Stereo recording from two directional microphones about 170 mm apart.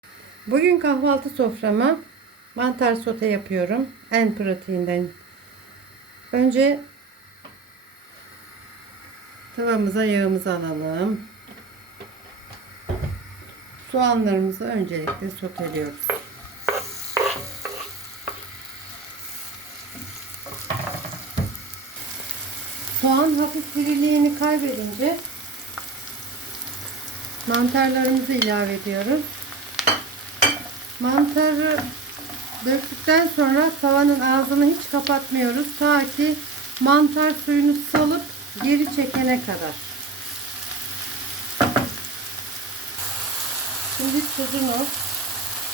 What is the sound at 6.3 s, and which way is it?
Speech, 90° right.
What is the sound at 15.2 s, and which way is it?
Speech, 90° right.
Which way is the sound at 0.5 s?
85° right.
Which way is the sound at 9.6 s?
90° right.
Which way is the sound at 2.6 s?
90° right.